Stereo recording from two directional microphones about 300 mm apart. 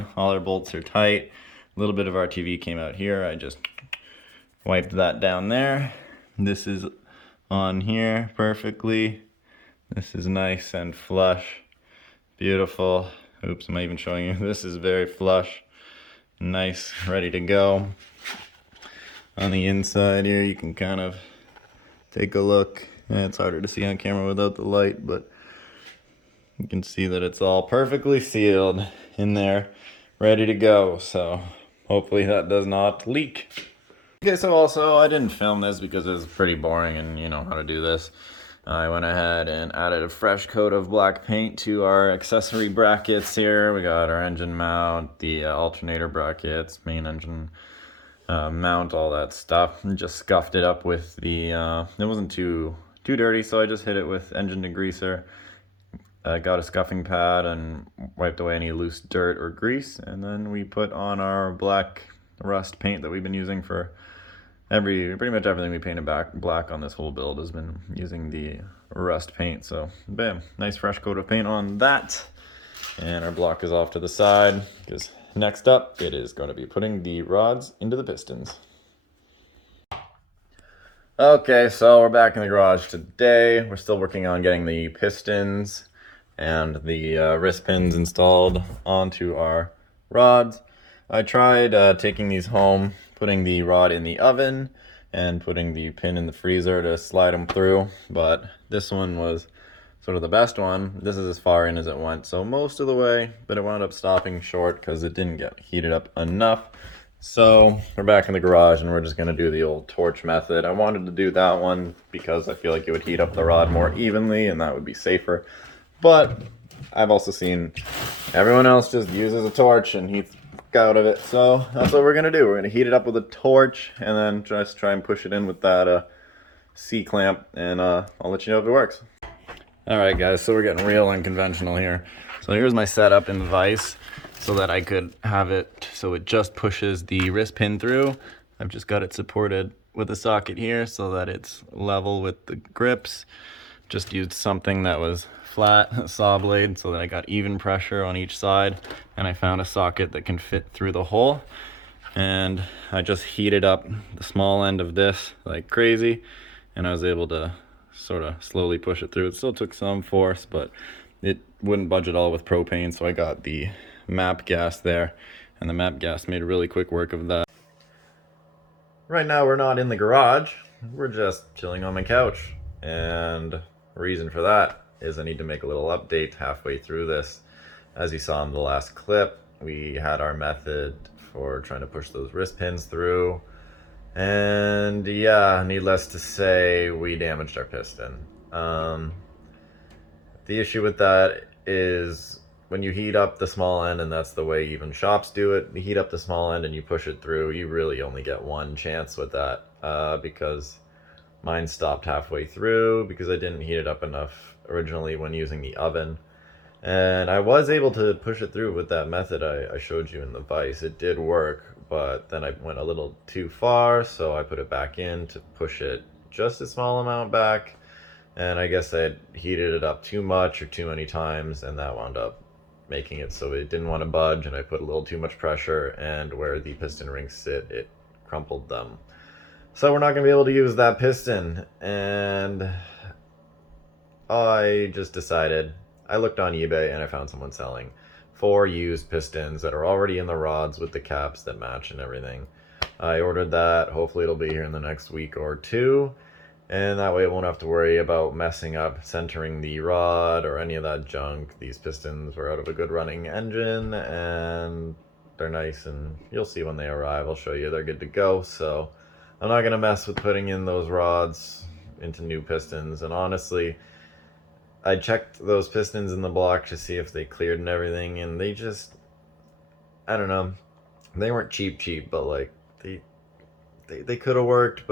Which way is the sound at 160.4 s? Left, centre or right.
Centre.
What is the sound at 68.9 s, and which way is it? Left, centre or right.
Speech, centre.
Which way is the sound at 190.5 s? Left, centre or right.
Centre.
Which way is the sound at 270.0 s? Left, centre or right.
Centre.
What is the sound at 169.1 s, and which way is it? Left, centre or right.
Speech, centre.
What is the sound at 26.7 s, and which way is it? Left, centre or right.
Speech, centre.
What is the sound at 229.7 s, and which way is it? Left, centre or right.
Speech, centre.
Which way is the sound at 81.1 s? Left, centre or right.
Centre.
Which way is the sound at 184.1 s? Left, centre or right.
Centre.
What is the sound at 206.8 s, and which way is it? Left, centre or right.
Speech, centre.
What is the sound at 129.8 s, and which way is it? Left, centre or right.
Speech, centre.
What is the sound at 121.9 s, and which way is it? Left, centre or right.
Speech, centre.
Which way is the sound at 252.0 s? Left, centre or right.
Centre.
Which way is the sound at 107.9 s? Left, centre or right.
Centre.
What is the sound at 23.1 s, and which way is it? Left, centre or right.
Speech, centre.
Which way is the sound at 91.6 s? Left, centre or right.
Centre.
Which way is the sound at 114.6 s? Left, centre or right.
Centre.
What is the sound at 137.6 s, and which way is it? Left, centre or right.
Speech, centre.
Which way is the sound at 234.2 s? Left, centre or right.
Centre.